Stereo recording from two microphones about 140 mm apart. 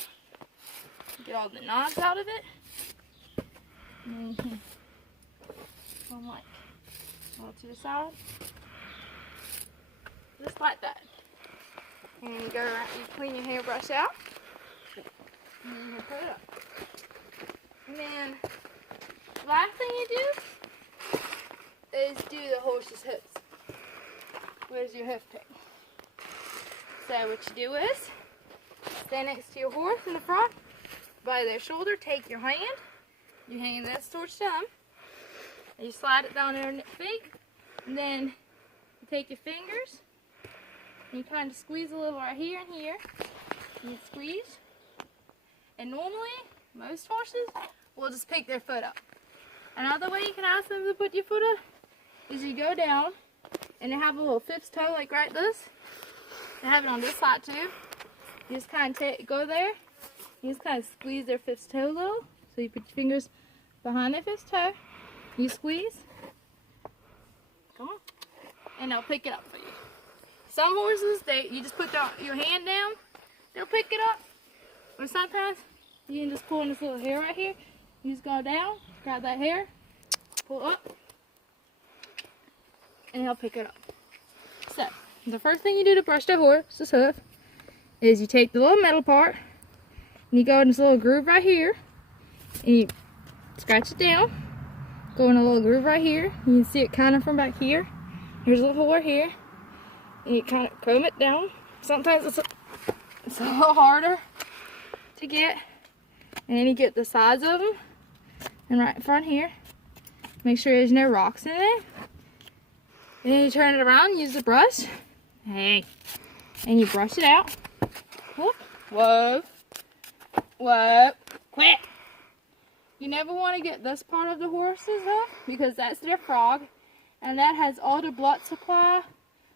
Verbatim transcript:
Get all the knots out of it. And then I'm like, all to the side. Just like that. And you go around, you clean your hairbrush out. And then you put it up. And then, last thing you do is do the horse's hooves. Where's your hoof pick? So what you do is, stand next to your horse in the front, by their shoulder, take your hand, you hang this towards them, and you slide it down their feet, and then you take your fingers, and you kind of squeeze a little right here and here, and you squeeze, and normally, most horses will just pick their foot up. Another way you can ask them to put your foot up is you go down, and they have a little fifth toe like right this. They have it on this side too. You just kind of take, go there. You just kind of squeeze their fifth toe a little. So you put your fingers behind their fifth toe. You squeeze. Come on. And they'll pick it up for you. Some horses, they you just put the, your hand down. They'll pick it up. Or sometimes you can just pull in this little hair right here. You just go down, grab that hair, pull up, and they'll pick it up. So, the first thing you do to brush the horse's hoof is you take the little metal part and you go in this little groove right here and you scratch it down, go in a little groove right here. You can see it kind of from back here. Here's a little hole right here, and you kind of comb it down. Sometimes it's a, it's a little harder to get, and then you get the sides of them, and right in front here, make sure there's no rocks in it. And then you turn it around, use the brush. Hey. And you brush it out. Whoop. Whoa. Whoa. Quit. You never want to get this part of the horse's hoof because that's their frog. And that has all the blood supply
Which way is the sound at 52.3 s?
15° left (ahead or behind).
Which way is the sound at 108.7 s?
90° left.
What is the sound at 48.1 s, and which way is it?
Speech, 25° left (ahead or behind).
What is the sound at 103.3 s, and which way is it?
Speech, 65° left (ahead or behind).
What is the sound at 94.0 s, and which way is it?
Speech, 90° left.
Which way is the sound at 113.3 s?
90° left.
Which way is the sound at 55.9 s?
30° left (ahead or behind).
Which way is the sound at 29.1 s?
25° left (ahead or behind).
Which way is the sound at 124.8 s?
20° left (ahead or behind).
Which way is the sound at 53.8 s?
15° left (ahead or behind).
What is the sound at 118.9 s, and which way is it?
A woman's voice, 45° left (ahead or behind).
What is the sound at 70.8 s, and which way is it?
Speech, 25° left (ahead or behind).